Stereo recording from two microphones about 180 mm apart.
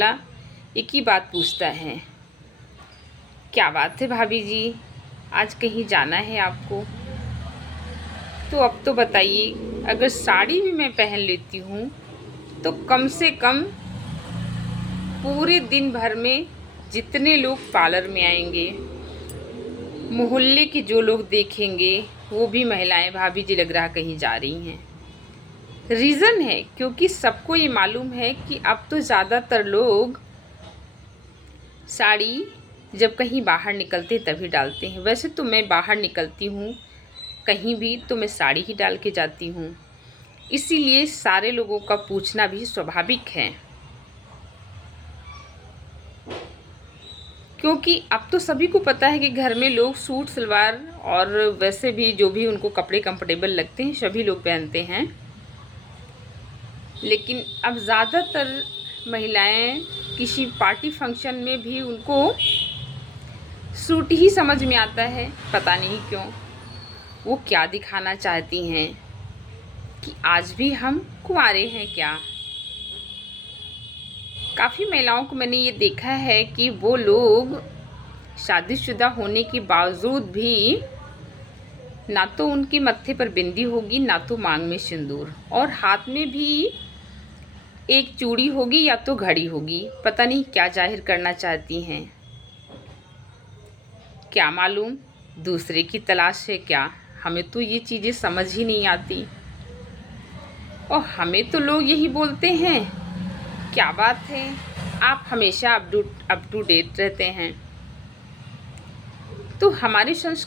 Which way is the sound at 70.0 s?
15° right (ahead or behind).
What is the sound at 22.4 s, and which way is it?
A woman's voice, 15° right (ahead or behind).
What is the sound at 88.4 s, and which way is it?
A woman's voice, 15° right (ahead or behind).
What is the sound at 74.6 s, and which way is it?
A woman's voice, 15° right (ahead or behind).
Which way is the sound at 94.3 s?
15° right (ahead or behind).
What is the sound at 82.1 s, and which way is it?
A woman's voice, 15° right (ahead or behind).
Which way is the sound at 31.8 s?
15° right (ahead or behind).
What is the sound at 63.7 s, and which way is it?
A woman's voice, 15° right (ahead or behind).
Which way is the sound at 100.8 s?
15° right (ahead or behind).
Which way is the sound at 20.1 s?
15° right (ahead or behind).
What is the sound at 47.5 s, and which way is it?
A woman's voice, 15° right (ahead or behind).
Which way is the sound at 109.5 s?
15° right (ahead or behind).